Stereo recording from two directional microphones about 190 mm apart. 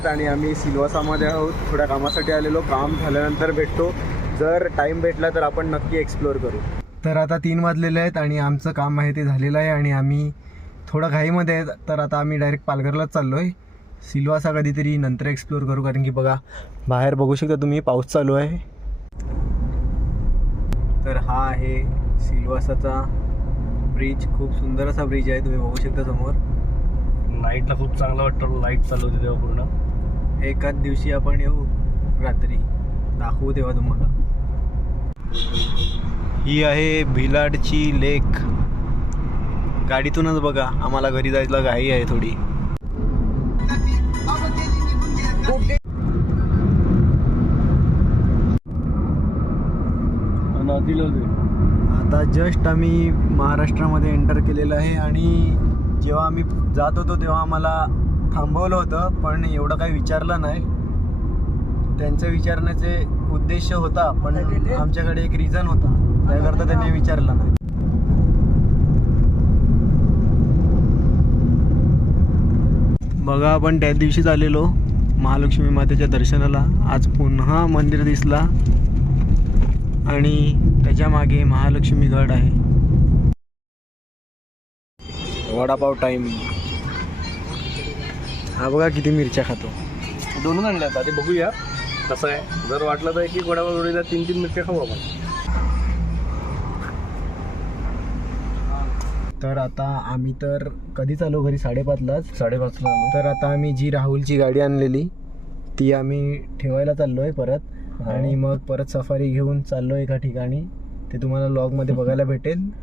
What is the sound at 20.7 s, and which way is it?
Speech, 5° right (ahead or behind).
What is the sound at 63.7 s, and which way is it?
Speech, 5° right (ahead or behind).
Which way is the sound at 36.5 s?
Centre (ahead or behind).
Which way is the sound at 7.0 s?
10° left (ahead or behind).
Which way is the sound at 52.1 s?
5° right (ahead or behind).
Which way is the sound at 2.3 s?
5° right (ahead or behind).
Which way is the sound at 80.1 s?
5° left (ahead or behind).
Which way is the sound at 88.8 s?
Centre (ahead or behind).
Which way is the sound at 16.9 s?
5° left (ahead or behind).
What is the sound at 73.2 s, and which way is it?
Speech, 5° left (ahead or behind).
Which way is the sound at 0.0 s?
5° right (ahead or behind).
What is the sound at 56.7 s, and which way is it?
Speech, 10° right (ahead or behind).